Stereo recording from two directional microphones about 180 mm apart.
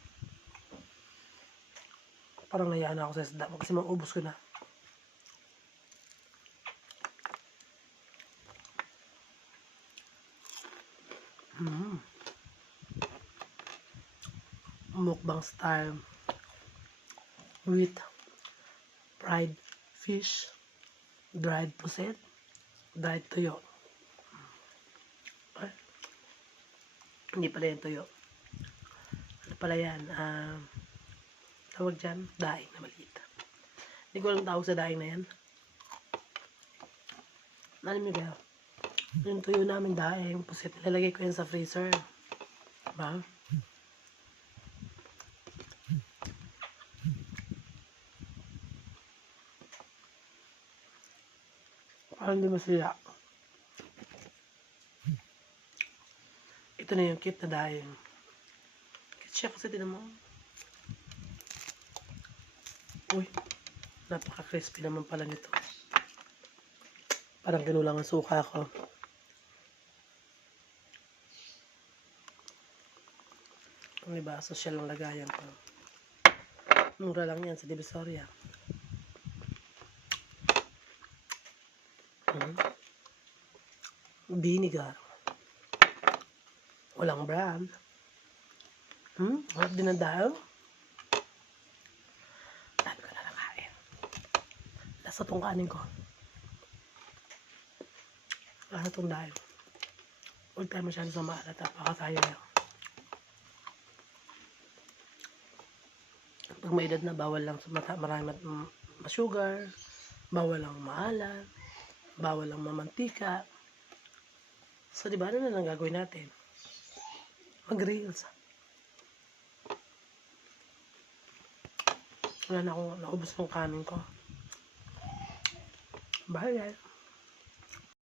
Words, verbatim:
Parang nayaan ako sa isda kasi maubos ko na. Mm. Mukbang style with fried fish, dried puset, dried tuyo. Ay, hindi pala yung tuyo. Ano pala yan? Uh, tawag dyan, daing na maliit. Hindi ko lang tawag sa daing na yan. Alam niyo kaya? Yung tuyo namin daing, puset, nilalagay ko yan sa freezer. Diba? Parang hindi masaya. Ito na yung kit na daing. Kit siya kasi tinan mo. Uy, napaka-crispy naman pala nito. Parang kinulang ang suka ko. Ang iba, social lang lagayan ko. Mura lang yan sa Divisoria. Hmm. Vinegar. Walang brand. Hmm? Harap din ang dahil. Dami ko na nakain. Lasa itong kanin ko. Lasa itong dahil. Huwag tayo masyado sa maalat at pakasaya lang. Pag may edad na, bawal lang marami ma-sugar, bawal lang maalat, bawal lang mamantika. So, di ba, ano na lang gagawin natin? Mag-reels. Wala na akong naubos ng kanin ko. Bye, guys.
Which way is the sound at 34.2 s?
10° right (ahead or behind).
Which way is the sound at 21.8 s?
10° left (ahead or behind).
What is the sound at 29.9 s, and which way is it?
Speech, 10° left (ahead or behind).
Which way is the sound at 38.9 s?
10° right (ahead or behind).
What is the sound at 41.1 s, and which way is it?
Speech, 15° left (ahead or behind).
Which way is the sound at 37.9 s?
20° right (ahead or behind).